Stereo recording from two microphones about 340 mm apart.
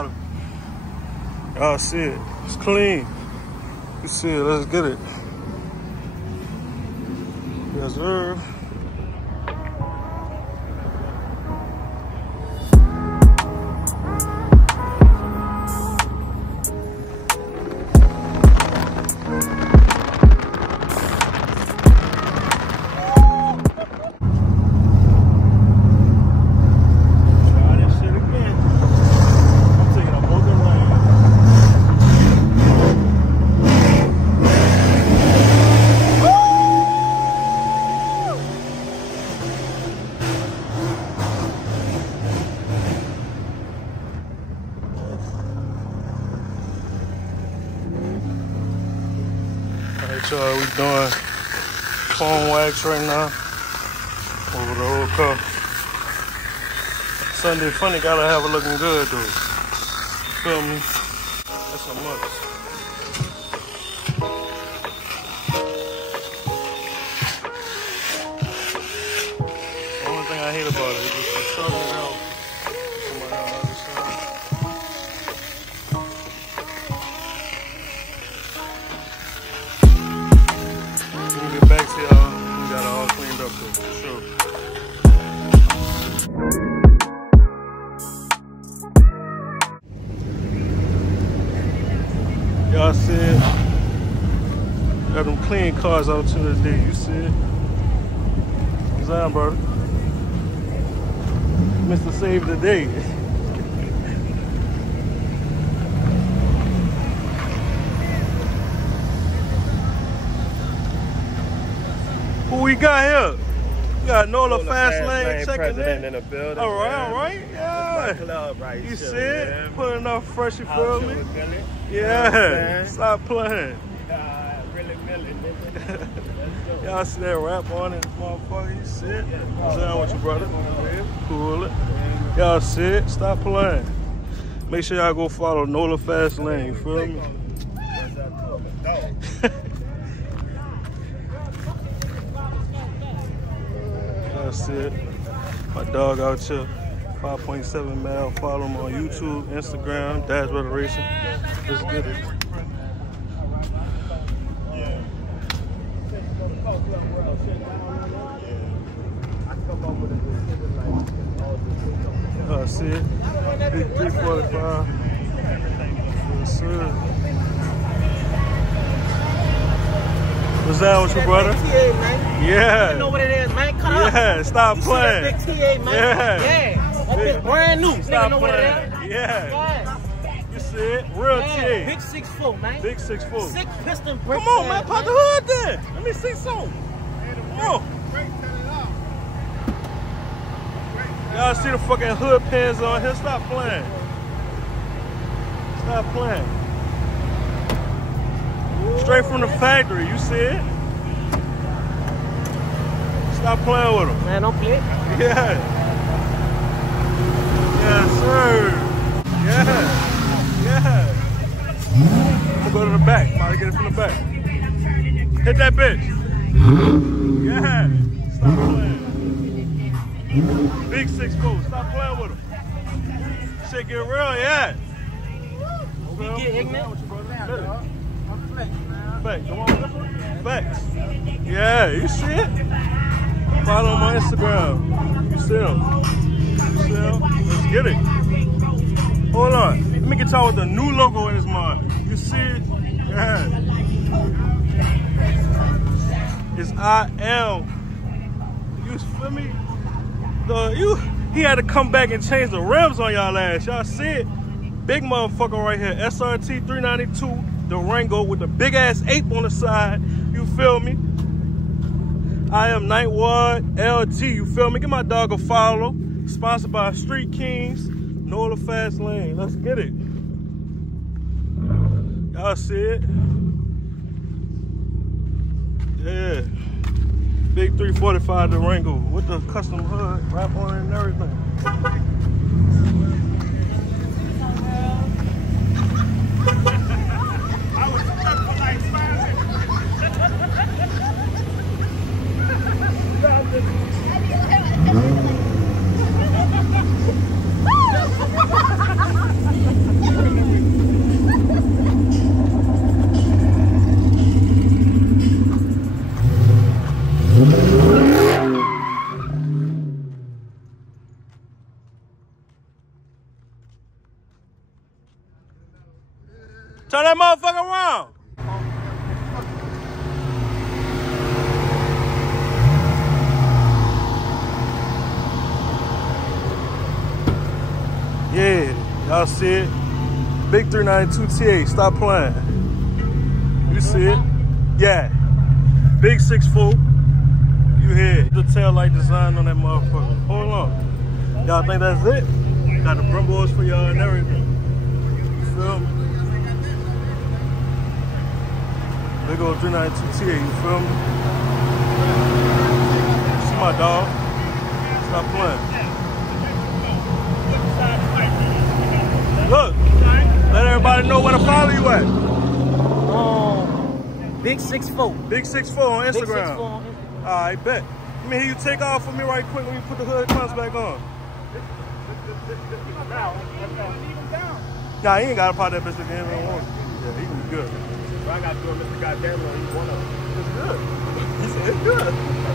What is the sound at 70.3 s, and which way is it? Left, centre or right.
Music, centre.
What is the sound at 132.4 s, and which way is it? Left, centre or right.
Speech, centre.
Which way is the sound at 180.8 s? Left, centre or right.
Centre.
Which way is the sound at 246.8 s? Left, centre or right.
Centre.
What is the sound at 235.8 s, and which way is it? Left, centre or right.
Music, left.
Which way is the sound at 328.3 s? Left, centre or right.
Centre.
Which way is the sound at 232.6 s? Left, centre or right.
Right.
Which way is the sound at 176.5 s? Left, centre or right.
Right.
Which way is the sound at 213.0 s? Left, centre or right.
Centre.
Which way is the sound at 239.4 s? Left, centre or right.
Centre.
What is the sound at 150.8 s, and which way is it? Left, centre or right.
Speech, right.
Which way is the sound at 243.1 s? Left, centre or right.
Centre.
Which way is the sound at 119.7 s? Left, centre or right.
Centre.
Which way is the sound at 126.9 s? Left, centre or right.
Centre.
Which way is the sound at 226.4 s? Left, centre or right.
Right.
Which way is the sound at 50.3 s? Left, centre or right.
Centre.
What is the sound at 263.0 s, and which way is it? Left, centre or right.
Speech, centre.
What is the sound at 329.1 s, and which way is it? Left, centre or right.
Speech, centre.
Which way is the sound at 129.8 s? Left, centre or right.
Centre.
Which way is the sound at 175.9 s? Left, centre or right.
Centre.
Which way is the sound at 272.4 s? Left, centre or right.
Centre.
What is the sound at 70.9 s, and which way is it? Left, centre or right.
Music, centre.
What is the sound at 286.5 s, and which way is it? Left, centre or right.
Vehicle, right.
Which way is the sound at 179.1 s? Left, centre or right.
Centre.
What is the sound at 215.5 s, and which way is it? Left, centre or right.
Speech, centre.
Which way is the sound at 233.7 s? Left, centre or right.
Centre.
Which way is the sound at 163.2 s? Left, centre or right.
Left.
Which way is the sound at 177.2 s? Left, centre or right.
Centre.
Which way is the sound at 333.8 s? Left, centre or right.
Centre.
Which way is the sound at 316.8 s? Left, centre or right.
Centre.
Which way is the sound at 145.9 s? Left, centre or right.
Centre.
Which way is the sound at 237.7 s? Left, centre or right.
Centre.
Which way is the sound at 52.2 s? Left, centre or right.
Centre.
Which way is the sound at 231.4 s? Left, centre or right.
Centre.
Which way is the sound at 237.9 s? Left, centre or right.
Left.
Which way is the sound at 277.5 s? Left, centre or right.
Centre.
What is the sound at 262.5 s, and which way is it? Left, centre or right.
Speech, centre.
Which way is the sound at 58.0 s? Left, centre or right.
Centre.